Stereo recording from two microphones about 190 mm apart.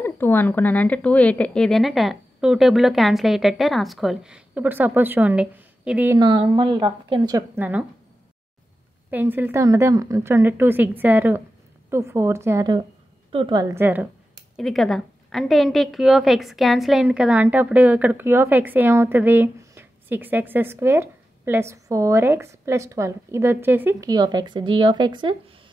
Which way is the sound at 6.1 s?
25° right (ahead or behind).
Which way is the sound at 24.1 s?
20° right (ahead or behind).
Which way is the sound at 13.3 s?
25° right (ahead or behind).